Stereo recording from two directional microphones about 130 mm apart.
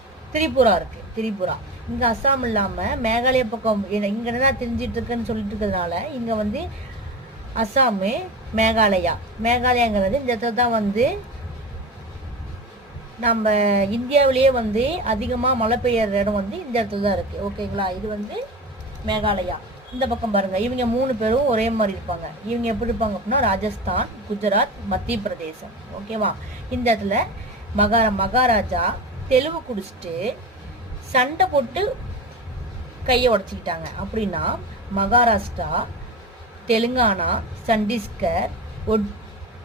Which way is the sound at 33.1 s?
40° right (ahead or behind).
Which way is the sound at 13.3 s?
55° right (ahead or behind).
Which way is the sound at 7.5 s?
60° right (ahead or behind).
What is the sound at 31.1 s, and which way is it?
Speech, 50° right (ahead or behind).